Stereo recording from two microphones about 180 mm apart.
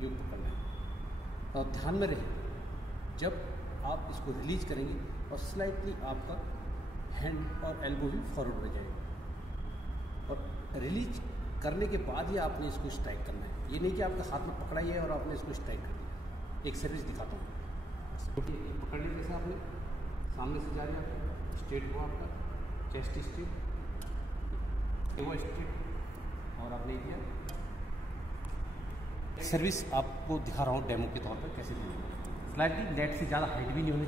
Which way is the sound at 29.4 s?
15° left (ahead or behind).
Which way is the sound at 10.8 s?
20° left (ahead or behind).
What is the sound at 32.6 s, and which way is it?
A man's voice, 15° left (ahead or behind).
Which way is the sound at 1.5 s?
20° left (ahead or behind).